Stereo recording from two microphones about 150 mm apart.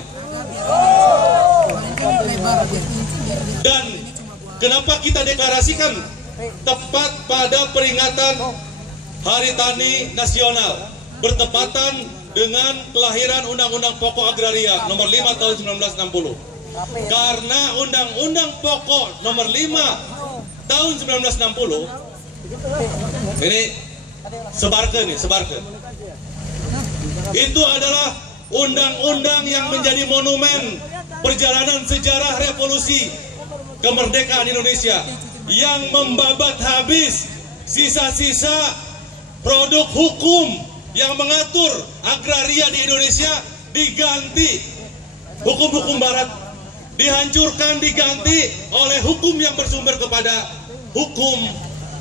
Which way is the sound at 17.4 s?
20° left (ahead or behind).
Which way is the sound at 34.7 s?
20° left (ahead or behind).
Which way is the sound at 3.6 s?
20° left (ahead or behind).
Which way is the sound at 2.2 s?
30° right (ahead or behind).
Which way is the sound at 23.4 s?
20° left (ahead or behind).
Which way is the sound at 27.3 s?
20° left (ahead or behind).